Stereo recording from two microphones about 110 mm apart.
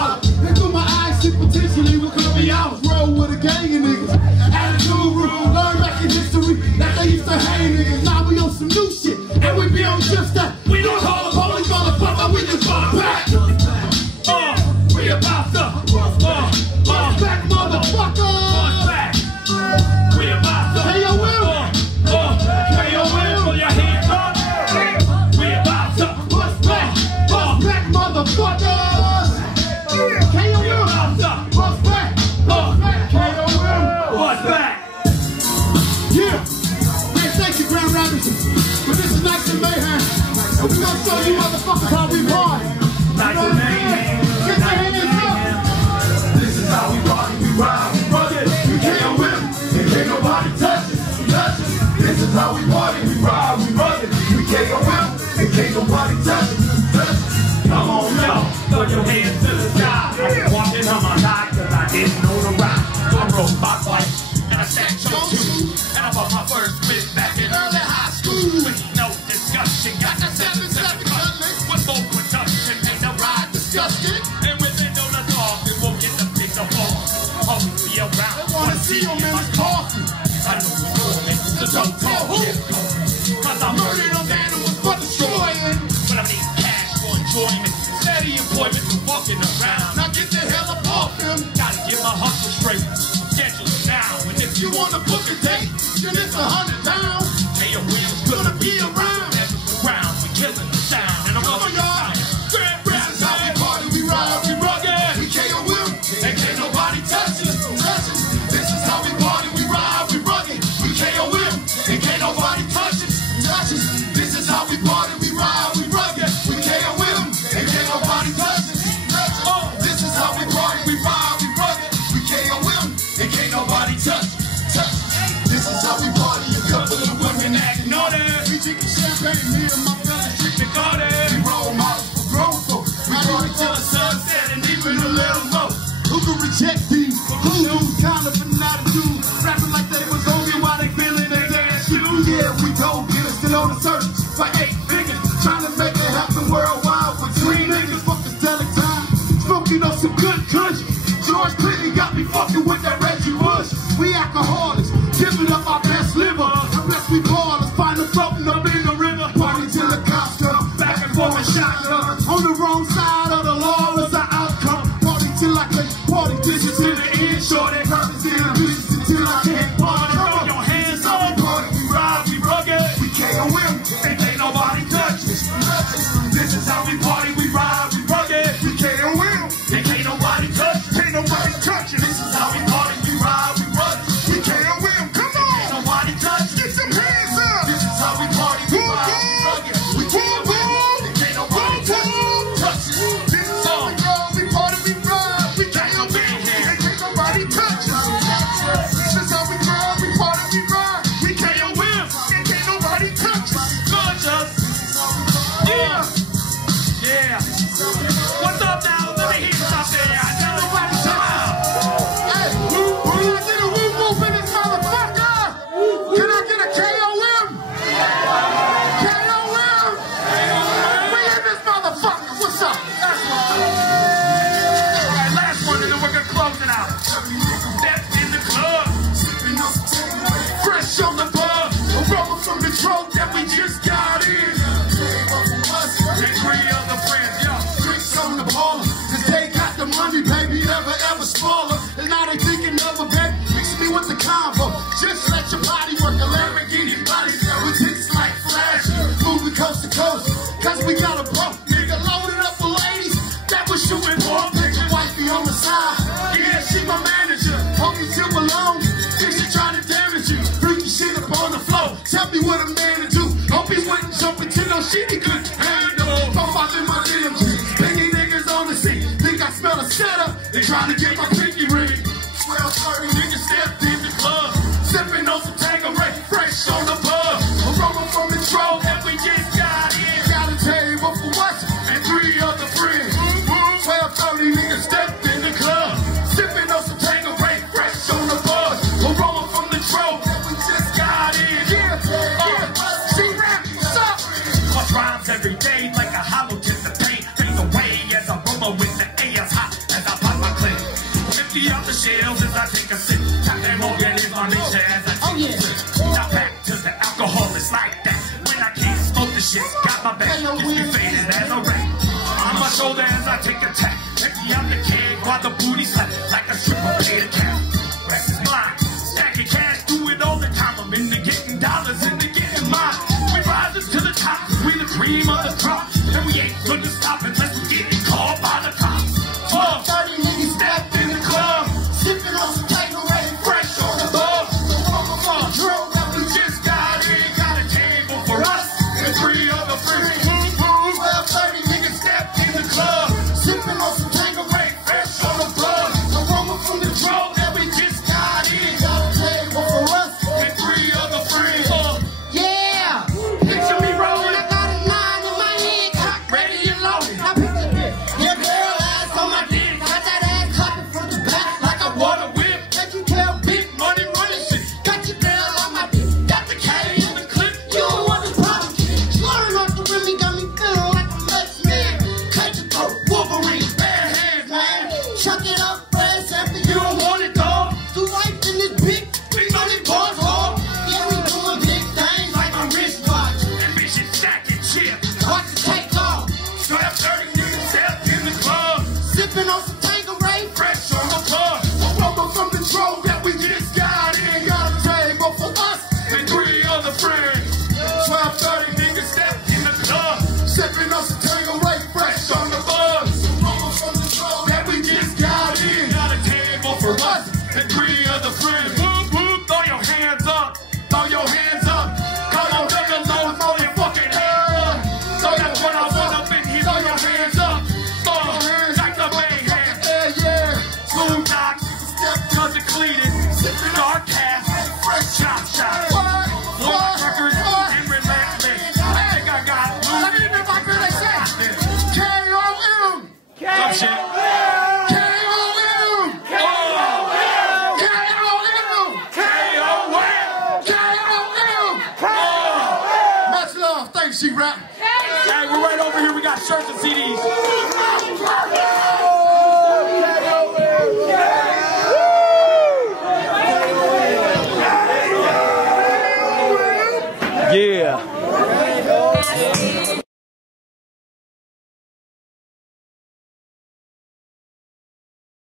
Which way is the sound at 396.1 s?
45° right (ahead or behind).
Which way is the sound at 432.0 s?
45° right (ahead or behind).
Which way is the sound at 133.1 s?
50° right (ahead or behind).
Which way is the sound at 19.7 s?
50° left (ahead or behind).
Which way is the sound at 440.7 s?
45° right (ahead or behind).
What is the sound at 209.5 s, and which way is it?
Music, 40° right (ahead or behind).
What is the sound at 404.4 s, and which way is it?
Music, 50° right (ahead or behind).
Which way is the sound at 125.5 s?
45° right (ahead or behind).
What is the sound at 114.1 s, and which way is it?
Music, 50° right (ahead or behind).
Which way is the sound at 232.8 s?
45° right (ahead or behind).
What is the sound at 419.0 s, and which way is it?
Music, 45° right (ahead or behind).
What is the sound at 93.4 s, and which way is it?
Music, 50° right (ahead or behind).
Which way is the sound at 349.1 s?
45° right (ahead or behind).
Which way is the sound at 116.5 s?
50° right (ahead or behind).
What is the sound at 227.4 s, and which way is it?
Music, 45° right (ahead or behind).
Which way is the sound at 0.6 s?
50° left (ahead or behind).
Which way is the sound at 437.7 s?
45° right (ahead or behind).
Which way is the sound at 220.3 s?
45° right (ahead or behind).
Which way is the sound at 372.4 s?
45° right (ahead or behind).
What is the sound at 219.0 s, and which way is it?
Music, 45° right (ahead or behind).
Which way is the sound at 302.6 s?
45° right (ahead or behind).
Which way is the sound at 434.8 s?
45° right (ahead or behind).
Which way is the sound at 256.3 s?
40° right (ahead or behind).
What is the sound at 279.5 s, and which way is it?
Music, 45° right (ahead or behind).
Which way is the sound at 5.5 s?
50° left (ahead or behind).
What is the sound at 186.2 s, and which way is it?
Music, 45° right (ahead or behind).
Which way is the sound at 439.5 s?
45° right (ahead or behind).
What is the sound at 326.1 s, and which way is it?
Music, 45° right (ahead or behind).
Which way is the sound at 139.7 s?
40° right (ahead or behind).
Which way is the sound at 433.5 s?
50° right (ahead or behind).